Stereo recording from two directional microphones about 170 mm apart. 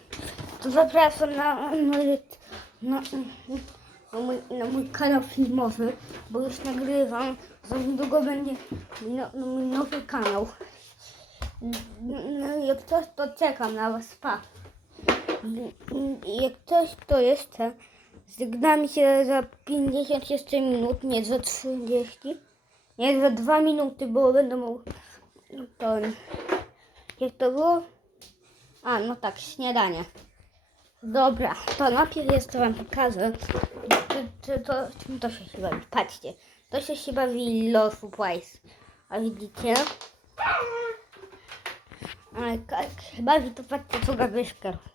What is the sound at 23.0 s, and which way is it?
Speech, 15° right (ahead or behind).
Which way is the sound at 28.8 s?
20° right (ahead or behind).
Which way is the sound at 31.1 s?
15° right (ahead or behind).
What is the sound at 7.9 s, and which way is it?
Speech, 15° left (ahead or behind).